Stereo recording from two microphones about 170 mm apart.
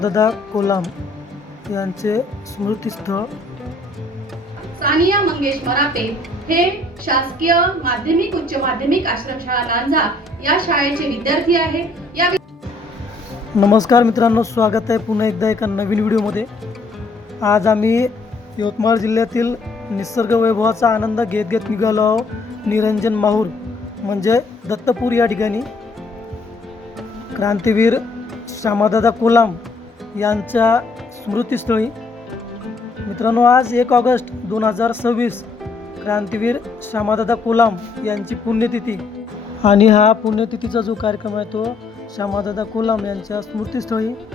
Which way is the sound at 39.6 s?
40° left (ahead or behind).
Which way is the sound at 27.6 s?
15° left (ahead or behind).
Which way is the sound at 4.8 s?
60° right (ahead or behind).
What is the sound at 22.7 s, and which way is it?
Speech, 15° left (ahead or behind).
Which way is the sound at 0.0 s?
20° left (ahead or behind).